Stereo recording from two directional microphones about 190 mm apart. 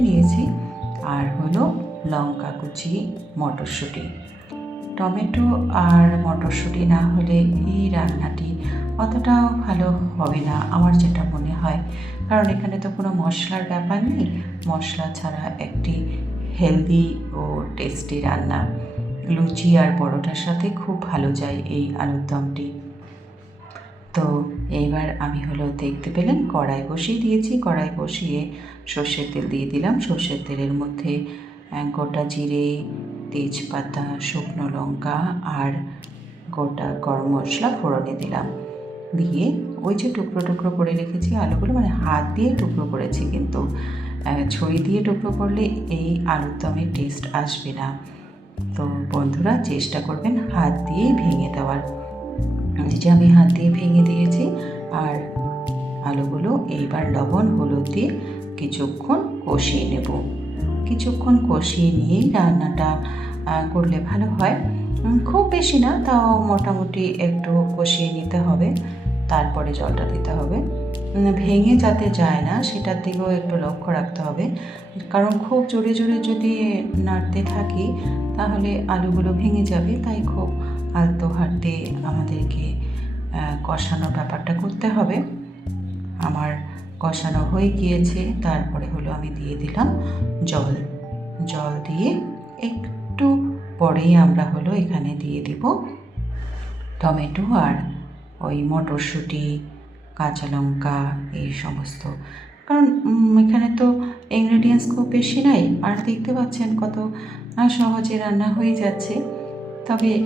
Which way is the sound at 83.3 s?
Centre (ahead or behind).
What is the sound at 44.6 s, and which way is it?
Speech, 10° right (ahead or behind).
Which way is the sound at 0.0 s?
5° right (ahead or behind).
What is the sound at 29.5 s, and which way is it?
A woman's voice, centre (ahead or behind).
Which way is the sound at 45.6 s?
Centre (ahead or behind).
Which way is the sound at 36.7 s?
Centre (ahead or behind).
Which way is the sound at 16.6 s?
Centre (ahead or behind).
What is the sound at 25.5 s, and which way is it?
A woman's voice, centre (ahead or behind).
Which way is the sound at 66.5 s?
Centre (ahead or behind).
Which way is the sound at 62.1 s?
Centre (ahead or behind).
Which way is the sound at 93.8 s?
Centre (ahead or behind).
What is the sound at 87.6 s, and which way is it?
A woman's voice, centre (ahead or behind).